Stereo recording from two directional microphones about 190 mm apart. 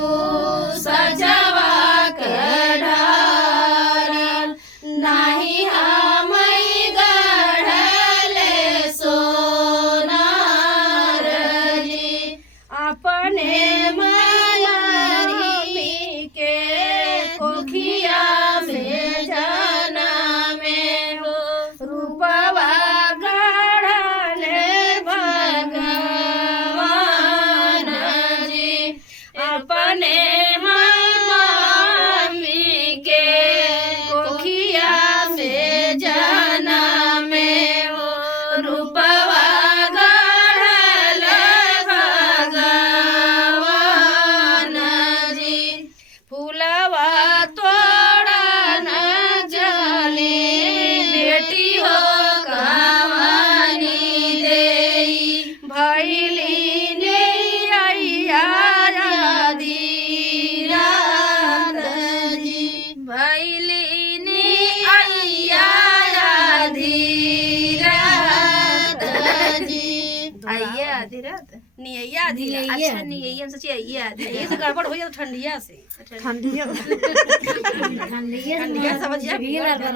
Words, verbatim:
सजवा कढार नाही हमई गढ़ले सोनार जी अपने मयरी के कोखिया में जना में हो रूपवा गढ़ले भगवान जी अपने मम्मी के कोखिया में जना में हो रूपवा गढ़ले भगवान जी फूलवा तोड़न जले बेटी हो कहानी दे भैली भैली नी अय्या धीरत जी अय्या धीरत नी अय्या धीरत अच्छा नी अय्या सच्ची अय्या धीरत से गड़बड़ हो गया तो ठंडिया से ठंडिया ठंडिया ठंडिया समझ जा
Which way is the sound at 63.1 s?
20° right (ahead or behind).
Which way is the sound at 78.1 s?
45° right (ahead or behind).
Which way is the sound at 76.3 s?
15° right (ahead or behind).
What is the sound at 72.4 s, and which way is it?
A woman's voice, 45° right (ahead or behind).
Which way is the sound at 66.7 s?
Centre (ahead or behind).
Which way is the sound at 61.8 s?
20° left (ahead or behind).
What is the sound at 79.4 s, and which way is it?
A woman's voice, 45° right (ahead or behind).